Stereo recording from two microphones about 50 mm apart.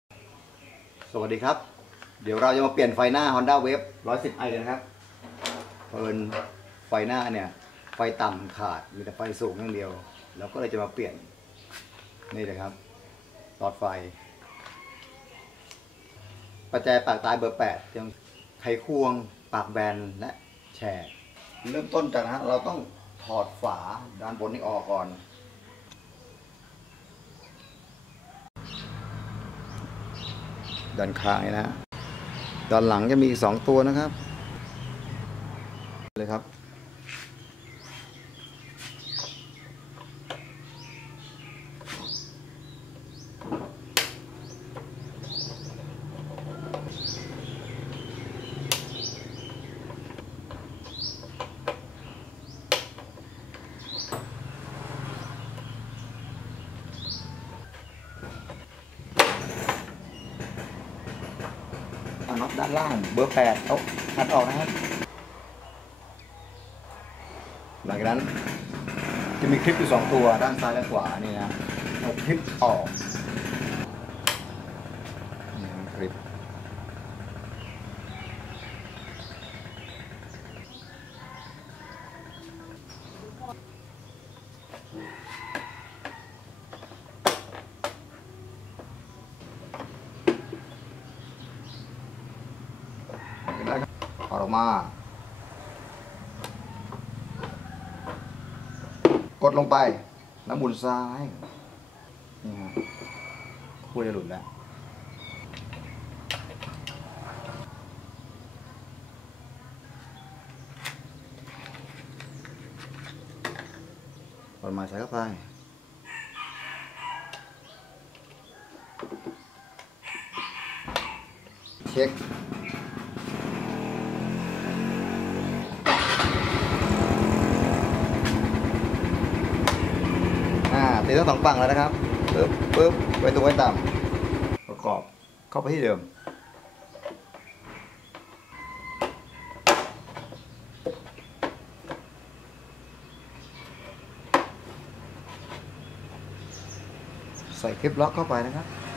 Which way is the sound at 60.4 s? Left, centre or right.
Centre.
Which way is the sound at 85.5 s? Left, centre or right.
Centre.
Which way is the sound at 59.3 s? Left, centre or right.
Left.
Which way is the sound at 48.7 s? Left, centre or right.
Centre.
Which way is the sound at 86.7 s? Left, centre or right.
Centre.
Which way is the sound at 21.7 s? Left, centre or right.
Centre.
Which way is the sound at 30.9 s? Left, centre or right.
Centre.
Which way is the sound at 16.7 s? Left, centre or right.
Centre.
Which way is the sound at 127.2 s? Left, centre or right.
Right.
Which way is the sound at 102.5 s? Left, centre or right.
Centre.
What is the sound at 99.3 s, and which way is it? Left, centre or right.
Speech, centre.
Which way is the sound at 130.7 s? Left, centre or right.
Centre.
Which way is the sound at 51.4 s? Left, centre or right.
Centre.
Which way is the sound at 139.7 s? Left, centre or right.
Centre.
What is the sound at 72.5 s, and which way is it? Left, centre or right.
Speech, centre.